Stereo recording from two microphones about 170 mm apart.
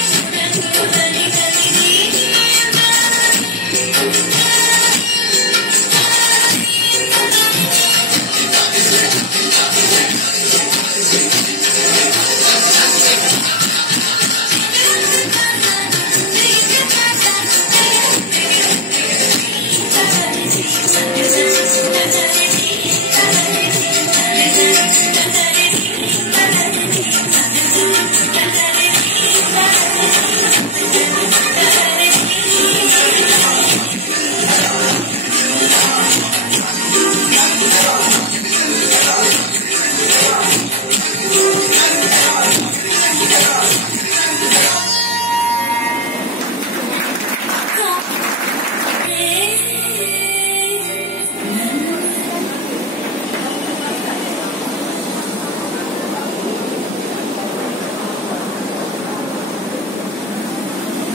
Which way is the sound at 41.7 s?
40° right (ahead or behind).